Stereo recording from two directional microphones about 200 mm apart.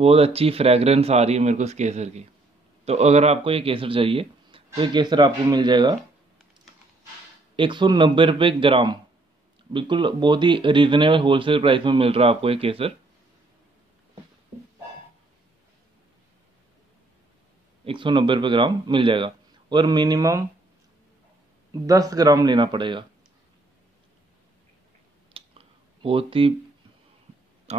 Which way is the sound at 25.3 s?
30° right (ahead or behind).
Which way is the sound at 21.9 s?
15° right (ahead or behind).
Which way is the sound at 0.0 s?
30° right (ahead or behind).